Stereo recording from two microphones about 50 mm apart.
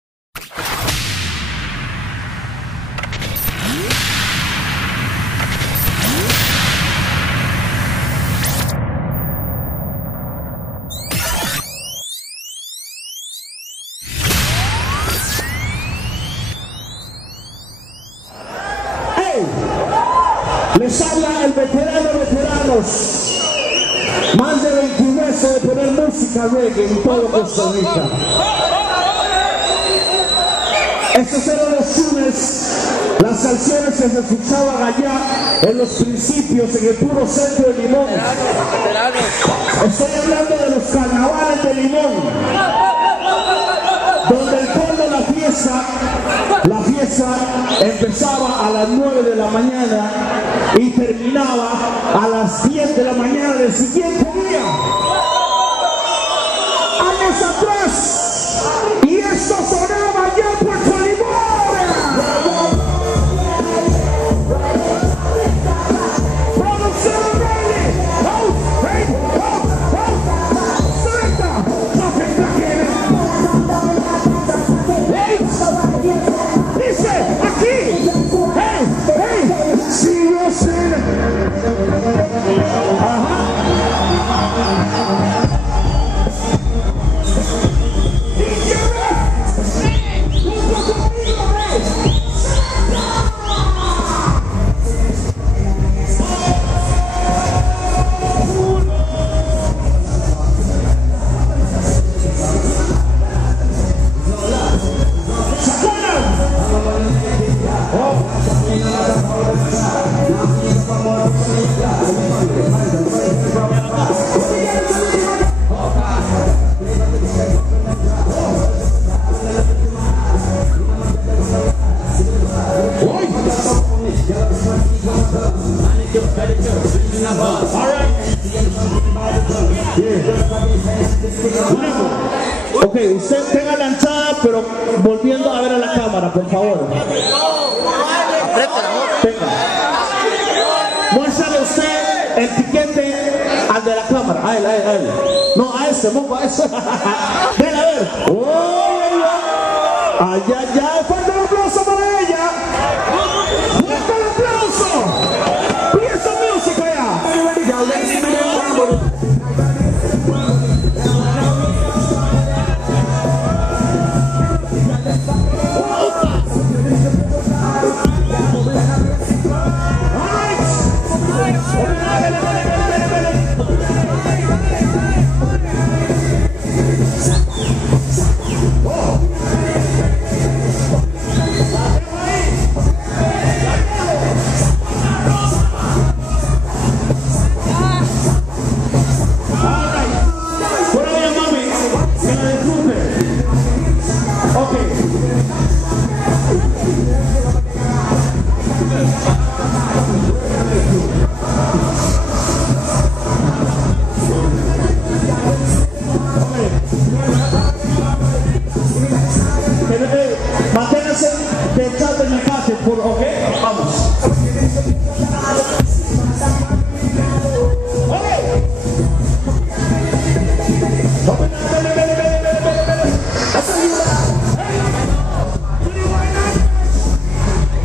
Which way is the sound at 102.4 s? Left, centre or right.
Centre.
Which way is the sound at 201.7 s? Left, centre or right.
Centre.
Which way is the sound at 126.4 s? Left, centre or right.
Centre.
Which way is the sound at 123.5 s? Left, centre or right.
Centre.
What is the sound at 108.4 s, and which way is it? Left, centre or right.
Music, centre.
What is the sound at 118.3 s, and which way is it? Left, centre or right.
Music, centre.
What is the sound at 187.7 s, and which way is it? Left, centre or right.
Music, centre.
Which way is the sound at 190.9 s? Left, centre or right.
Centre.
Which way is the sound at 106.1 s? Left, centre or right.
Right.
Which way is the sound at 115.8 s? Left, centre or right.
Centre.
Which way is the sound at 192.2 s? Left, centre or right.
Centre.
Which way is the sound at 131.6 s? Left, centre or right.
Centre.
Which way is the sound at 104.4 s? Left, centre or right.
Centre.